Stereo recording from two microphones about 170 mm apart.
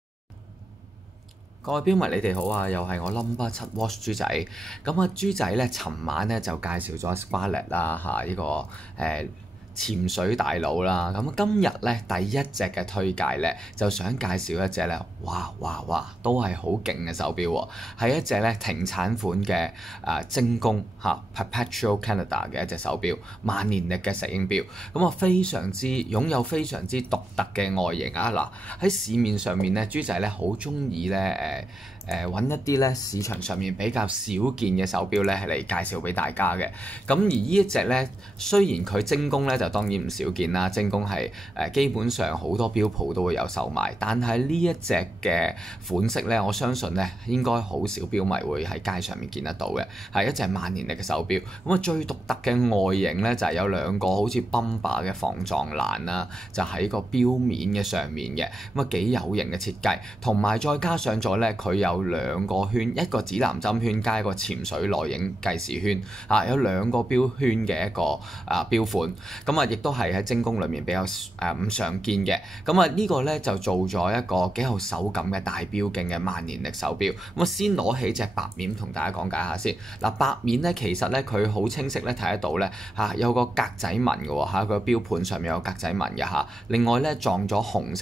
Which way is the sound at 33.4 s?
Centre (ahead or behind).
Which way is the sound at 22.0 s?
Centre (ahead or behind).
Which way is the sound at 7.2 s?
Centre (ahead or behind).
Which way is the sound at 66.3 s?
5° left (ahead or behind).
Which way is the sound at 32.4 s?
15° left (ahead or behind).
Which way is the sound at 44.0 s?
5° left (ahead or behind).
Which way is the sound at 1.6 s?
Centre (ahead or behind).